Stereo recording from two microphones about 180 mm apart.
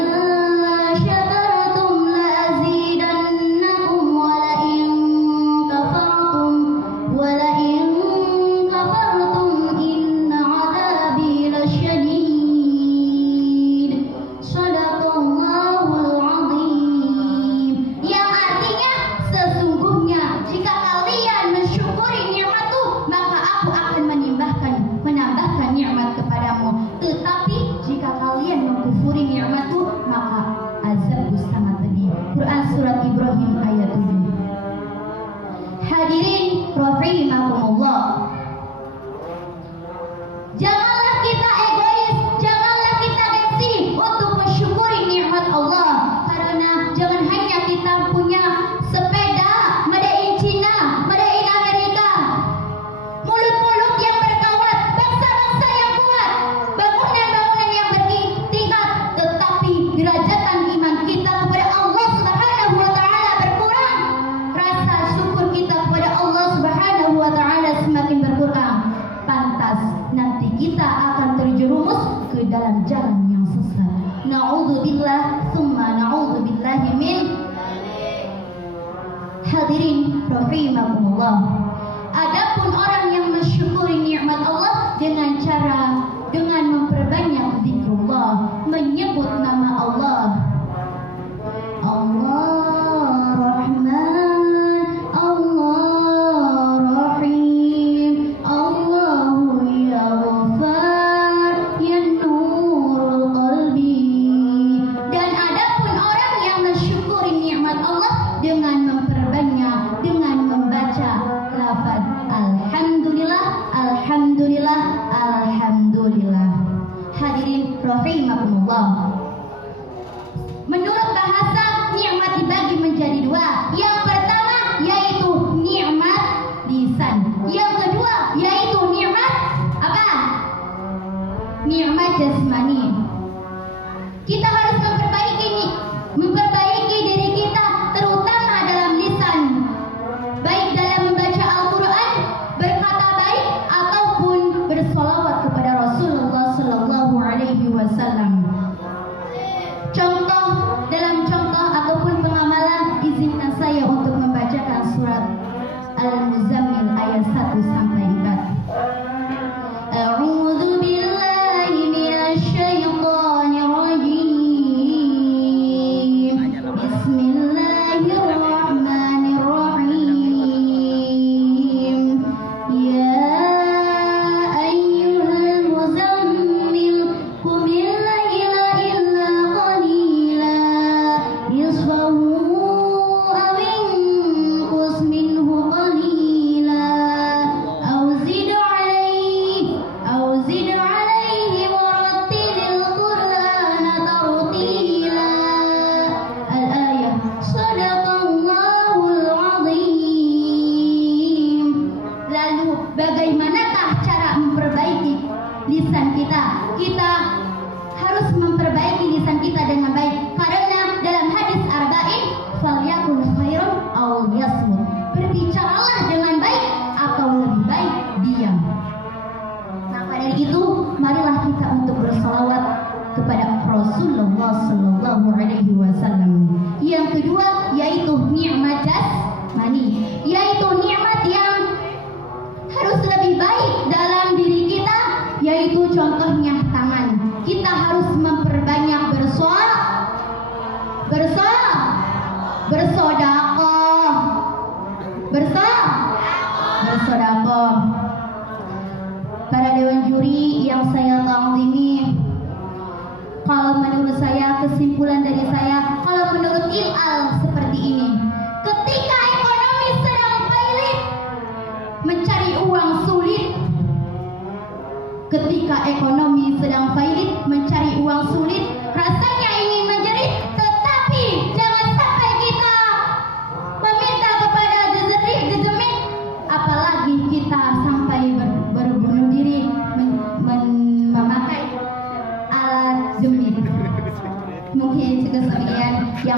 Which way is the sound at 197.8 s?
45° right (ahead or behind).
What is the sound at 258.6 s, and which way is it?
Music, 45° right (ahead or behind).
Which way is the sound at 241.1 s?
45° right (ahead or behind).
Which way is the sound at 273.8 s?
45° right (ahead or behind).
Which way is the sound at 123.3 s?
45° right (ahead or behind).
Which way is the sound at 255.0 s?
45° right (ahead or behind).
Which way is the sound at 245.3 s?
45° right (ahead or behind).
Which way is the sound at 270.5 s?
45° right (ahead or behind).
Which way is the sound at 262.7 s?
45° right (ahead or behind).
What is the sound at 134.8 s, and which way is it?
Music, 45° right (ahead or behind).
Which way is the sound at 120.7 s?
45° right (ahead or behind).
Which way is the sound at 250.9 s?
45° right (ahead or behind).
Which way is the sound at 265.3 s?
45° right (ahead or behind).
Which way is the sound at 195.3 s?
45° right (ahead or behind).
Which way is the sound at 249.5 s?
45° right (ahead or behind).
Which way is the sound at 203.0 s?
45° right (ahead or behind).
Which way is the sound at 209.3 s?
45° right (ahead or behind).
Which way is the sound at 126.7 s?
45° right (ahead or behind).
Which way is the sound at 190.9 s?
45° right (ahead or behind).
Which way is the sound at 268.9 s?
45° right (ahead or behind).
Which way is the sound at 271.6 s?
45° right (ahead or behind).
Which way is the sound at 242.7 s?
45° right (ahead or behind).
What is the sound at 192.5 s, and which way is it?
Music, 45° right (ahead or behind).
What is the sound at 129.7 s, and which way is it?
Music, 45° right (ahead or behind).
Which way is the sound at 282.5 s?
45° right (ahead or behind).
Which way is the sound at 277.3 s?
45° right (ahead or behind).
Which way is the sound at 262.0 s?
45° right (ahead or behind).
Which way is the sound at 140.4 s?
45° right (ahead or behind).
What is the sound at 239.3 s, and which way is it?
Music, 45° right (ahead or behind).